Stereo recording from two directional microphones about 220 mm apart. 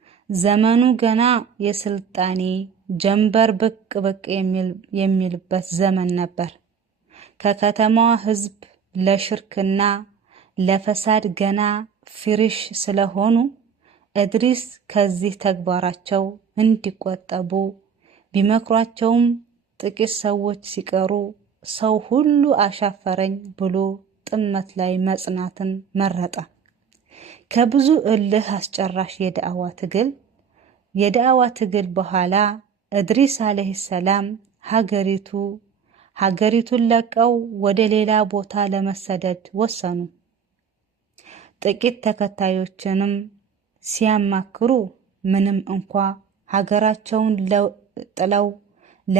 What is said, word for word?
ዘመኑ ገና የስልጣኔ ጀንበር ብቅ ብቅ የሚልበት ዘመን ነበር። ከከተማዋ ህዝብ ለሽርክና ለፈሳድ ገና ፍሪሽ ስለሆኑ እድሪስ ከዚህ ተግባራቸው እንዲቆጠቡ ቢመክሯቸውም ጥቂት ሰዎች ሲቀሩ ሰው ሁሉ አሻፈረኝ ብሎ ጥመት ላይ መጽናትን መረጠ። ከብዙ እልህ አስጨራሽ የዳዕዋ ትግል የዳዕዋ ትግል በኋላ እድሪስ አለይሂ ሰላም ሀገሪቱ ሀገሪቱን ለቀው ወደ ሌላ ቦታ ለመሰደድ ወሰኑ። ጥቂት ተከታዮችንም ሲያማክሩ ምንም እንኳ ሀገራቸውን ጥለው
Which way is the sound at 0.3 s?
25° right (ahead or behind).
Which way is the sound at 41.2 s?
30° right (ahead or behind).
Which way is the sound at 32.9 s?
30° right (ahead or behind).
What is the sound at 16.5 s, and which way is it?
Speech, 25° right (ahead or behind).